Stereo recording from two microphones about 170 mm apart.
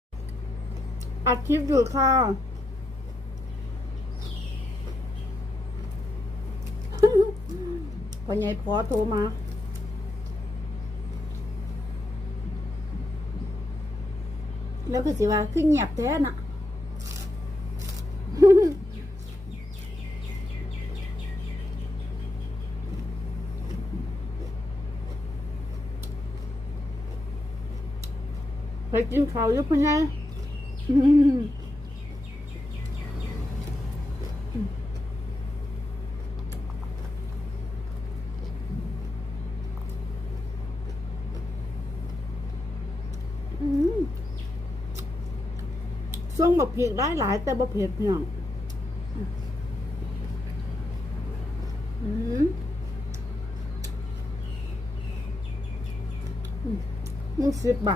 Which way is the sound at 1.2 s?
15° right (ahead or behind).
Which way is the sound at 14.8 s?
20° right (ahead or behind).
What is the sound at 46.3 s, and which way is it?
A woman's voice, 20° right (ahead or behind).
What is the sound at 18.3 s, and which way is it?
Bird, 20° right (ahead or behind).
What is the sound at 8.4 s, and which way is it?
Speech, 10° left (ahead or behind).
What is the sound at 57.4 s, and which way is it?
A woman's voice, 20° right (ahead or behind).